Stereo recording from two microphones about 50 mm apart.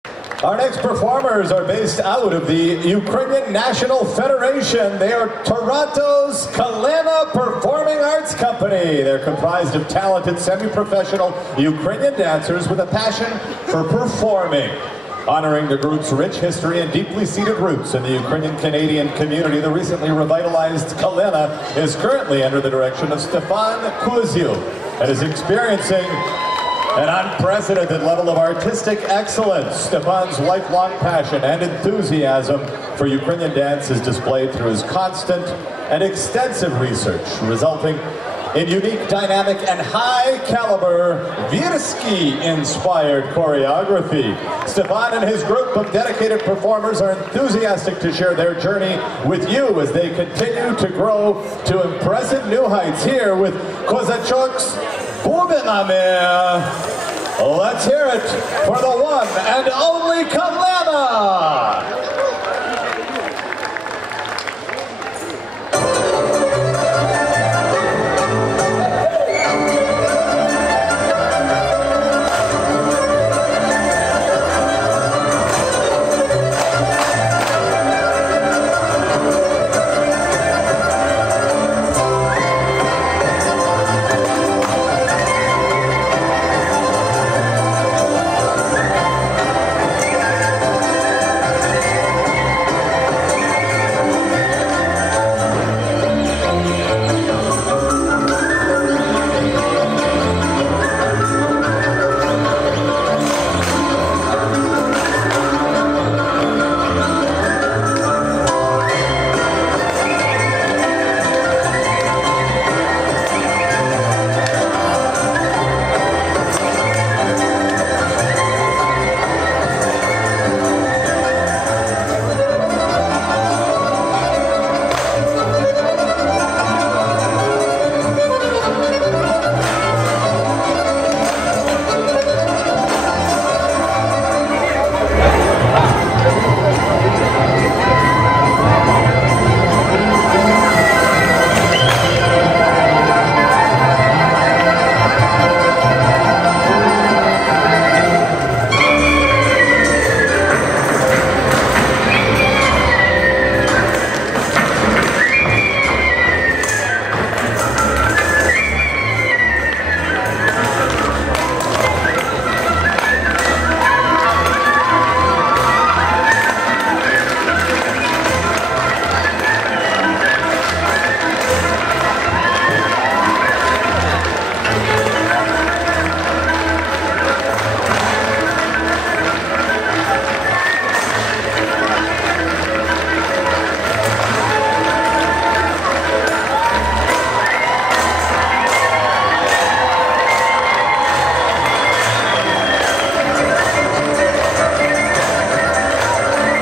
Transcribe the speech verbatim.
Our next performers are based out of the Ukrainian National Federation. They are Toronto's Kalema Performing Arts Company. They're comprised of talented semi-professional Ukrainian dancers with a passion for performing. Honoring the group's rich history and deeply seated roots in the Ukrainian-Canadian community, the recently revitalized Kalema is currently under the direction of Stefan Kuzyuk and is experiencing an unprecedented level of artistic excellence. Stefan's lifelong passion and enthusiasm for Ukrainian dance is displayed through his constant and extensive research, resulting in unique, dynamic, and high-caliber Virsky-inspired choreography. Stefan and his group of dedicated performers are enthusiastic to share their journey with you as they continue to grow to impressive new heights here with Kozachok's Bubinamir. Let's hear it for the one and only Kalema!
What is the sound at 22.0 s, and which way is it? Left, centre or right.
A man's voice, centre.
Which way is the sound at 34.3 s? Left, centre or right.
Centre.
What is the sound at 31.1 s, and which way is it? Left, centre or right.
A man's voice, centre.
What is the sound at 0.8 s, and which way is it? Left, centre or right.
A man's voice, centre.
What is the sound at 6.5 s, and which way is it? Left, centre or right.
A man's voice, centre.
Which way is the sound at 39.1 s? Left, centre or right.
Centre.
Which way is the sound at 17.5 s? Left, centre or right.
Centre.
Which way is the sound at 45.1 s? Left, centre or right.
Centre.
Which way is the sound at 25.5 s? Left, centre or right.
Centre.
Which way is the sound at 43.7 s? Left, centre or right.
Centre.